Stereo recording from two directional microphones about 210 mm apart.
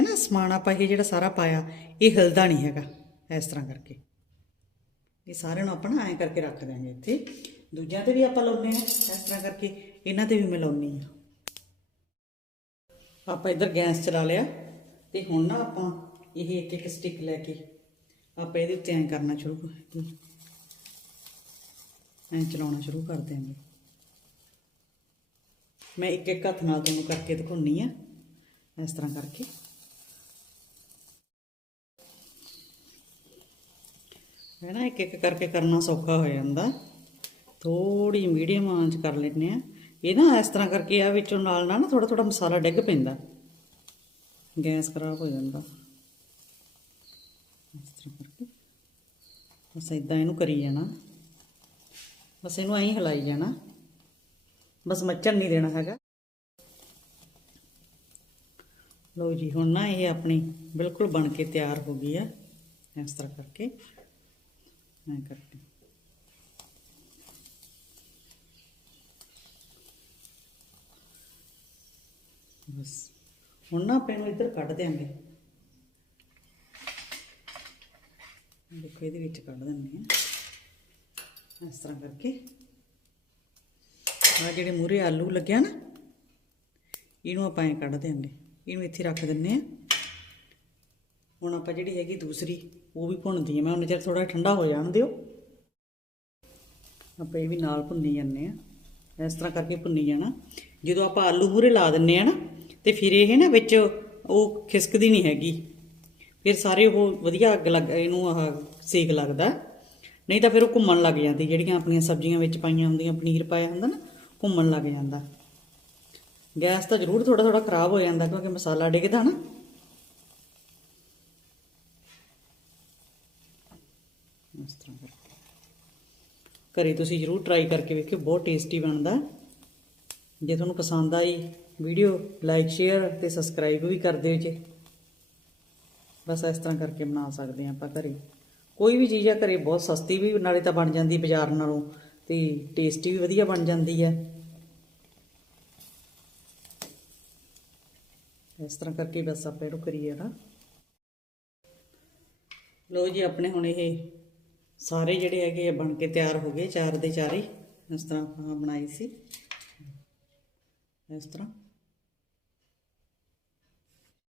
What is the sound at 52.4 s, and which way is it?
A woman's voice, 25° left (ahead or behind).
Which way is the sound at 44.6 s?
25° left (ahead or behind).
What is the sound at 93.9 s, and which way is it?
A man's voice, 35° left (ahead or behind).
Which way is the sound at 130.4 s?
25° left (ahead or behind).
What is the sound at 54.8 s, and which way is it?
Speech, 15° left (ahead or behind).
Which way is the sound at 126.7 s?
25° left (ahead or behind).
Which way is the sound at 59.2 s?
35° left (ahead or behind).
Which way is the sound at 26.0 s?
45° left (ahead or behind).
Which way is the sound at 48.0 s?
30° left (ahead or behind).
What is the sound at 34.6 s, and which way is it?
Speech, 35° left (ahead or behind).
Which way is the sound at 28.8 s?
25° left (ahead or behind).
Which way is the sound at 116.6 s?
25° left (ahead or behind).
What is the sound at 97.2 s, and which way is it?
A man's voice, 15° left (ahead or behind).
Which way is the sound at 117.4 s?
25° left (ahead or behind).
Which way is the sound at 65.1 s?
35° left (ahead or behind).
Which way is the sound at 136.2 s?
20° left (ahead or behind).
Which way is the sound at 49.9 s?
30° left (ahead or behind).